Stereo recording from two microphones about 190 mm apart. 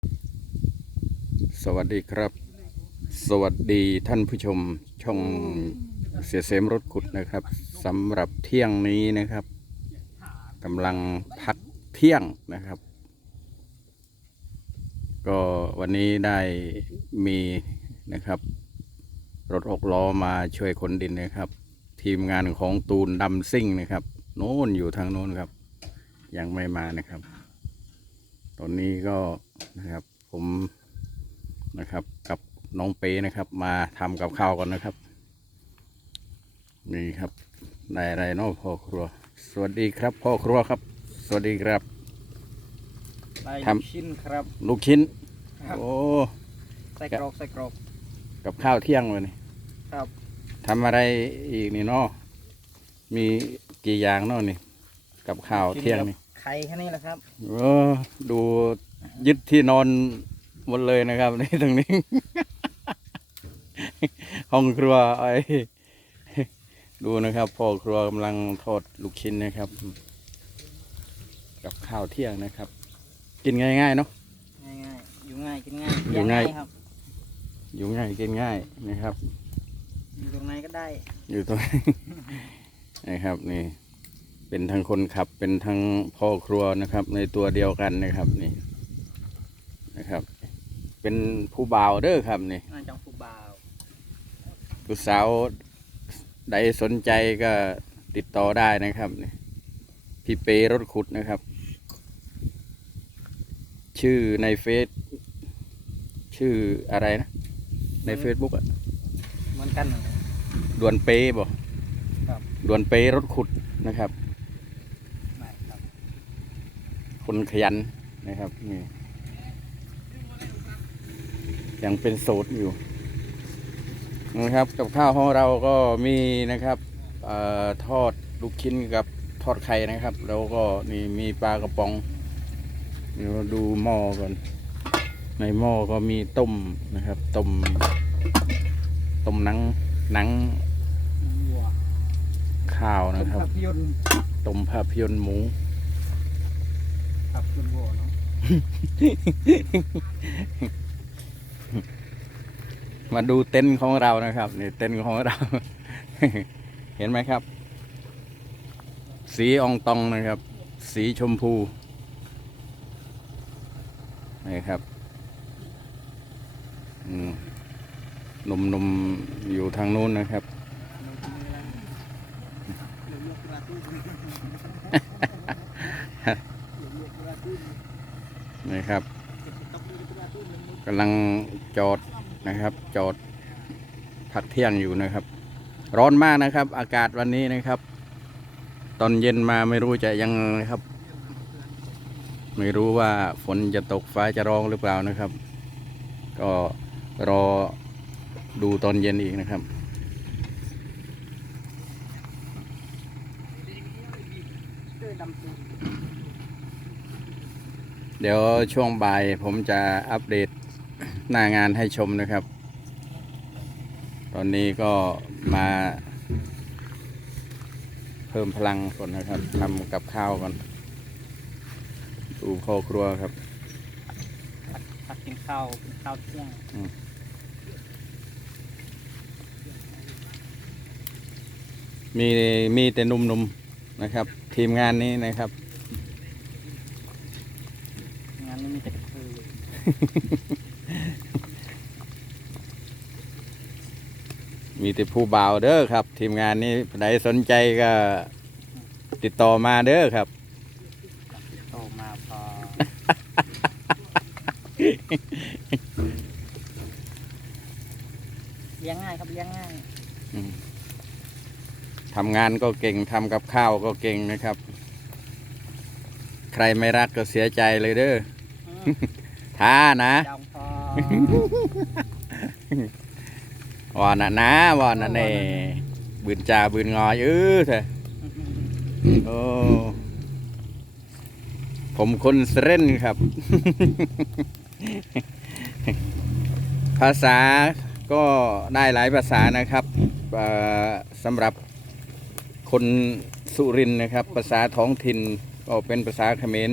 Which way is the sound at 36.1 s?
5° right (ahead or behind).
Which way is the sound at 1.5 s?
Centre (ahead or behind).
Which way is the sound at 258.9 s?
5° right (ahead or behind).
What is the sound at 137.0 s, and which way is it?
Speech, centre (ahead or behind).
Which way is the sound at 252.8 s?
10° left (ahead or behind).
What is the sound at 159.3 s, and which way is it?
Speech, centre (ahead or behind).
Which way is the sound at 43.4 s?
Centre (ahead or behind).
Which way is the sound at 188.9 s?
5° right (ahead or behind).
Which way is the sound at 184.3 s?
Centre (ahead or behind).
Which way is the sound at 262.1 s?
Centre (ahead or behind).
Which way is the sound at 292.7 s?
5° left (ahead or behind).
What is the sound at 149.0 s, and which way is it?
Speech, centre (ahead or behind).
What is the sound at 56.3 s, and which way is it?
Speech, 15° left (ahead or behind).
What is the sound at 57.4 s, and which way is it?
Speech, 5° right (ahead or behind).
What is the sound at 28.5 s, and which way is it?
Speech, 10° right (ahead or behind).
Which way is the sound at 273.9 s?
Centre (ahead or behind).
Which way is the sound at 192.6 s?
Centre (ahead or behind).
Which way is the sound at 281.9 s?
Centre (ahead or behind).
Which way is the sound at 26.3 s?
10° right (ahead or behind).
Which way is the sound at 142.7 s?
5° right (ahead or behind).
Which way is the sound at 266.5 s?
Centre (ahead or behind).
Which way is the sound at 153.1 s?
5° right (ahead or behind).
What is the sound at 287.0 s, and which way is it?
Speech, centre (ahead or behind).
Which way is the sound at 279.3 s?
5° left (ahead or behind).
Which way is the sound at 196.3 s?
Centre (ahead or behind).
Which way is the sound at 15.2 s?
Centre (ahead or behind).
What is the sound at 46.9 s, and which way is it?
Speech, 5° right (ahead or behind).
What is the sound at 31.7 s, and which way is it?
Speech, centre (ahead or behind).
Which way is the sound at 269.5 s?
5° right (ahead or behind).